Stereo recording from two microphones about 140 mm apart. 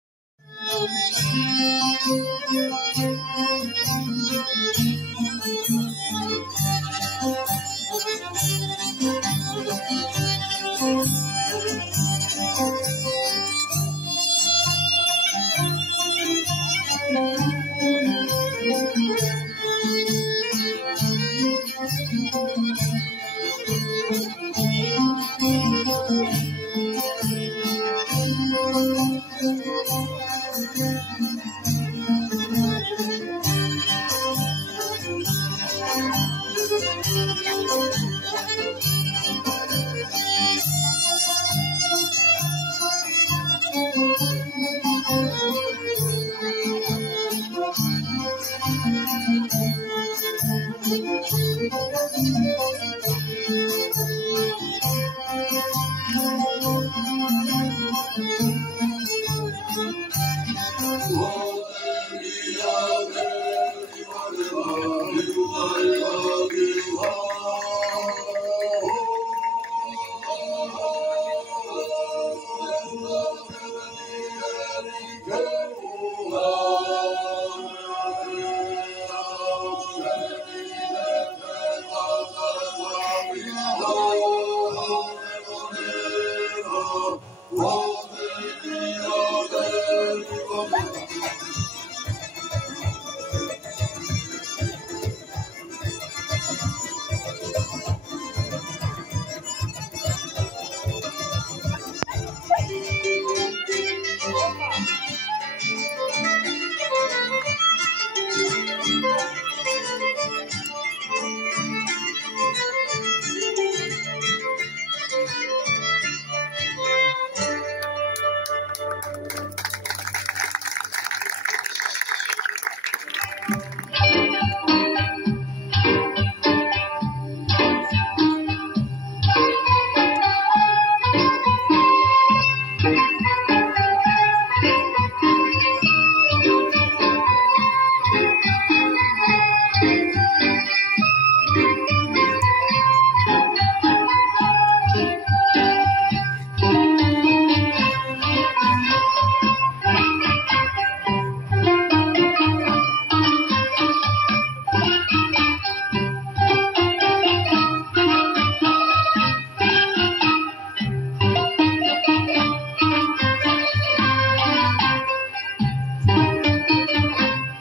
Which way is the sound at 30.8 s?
20° left (ahead or behind).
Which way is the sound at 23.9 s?
50° left (ahead or behind).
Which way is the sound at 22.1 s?
75° left (ahead or behind).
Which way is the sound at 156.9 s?
10° left (ahead or behind).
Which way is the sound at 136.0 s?
20° left (ahead or behind).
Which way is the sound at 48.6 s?
25° left (ahead or behind).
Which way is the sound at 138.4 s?
70° left (ahead or behind).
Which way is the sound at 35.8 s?
15° left (ahead or behind).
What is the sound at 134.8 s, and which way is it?
Music, 20° left (ahead or behind).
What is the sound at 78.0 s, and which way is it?
Music, 20° left (ahead or behind).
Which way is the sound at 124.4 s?
30° left (ahead or behind).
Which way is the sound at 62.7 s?
20° left (ahead or behind).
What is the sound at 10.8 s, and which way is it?
Music, 10° left (ahead or behind).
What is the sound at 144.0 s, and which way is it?
Music, 45° left (ahead or behind).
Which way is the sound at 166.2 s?
20° left (ahead or behind).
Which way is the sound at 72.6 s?
20° left (ahead or behind).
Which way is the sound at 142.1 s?
80° left.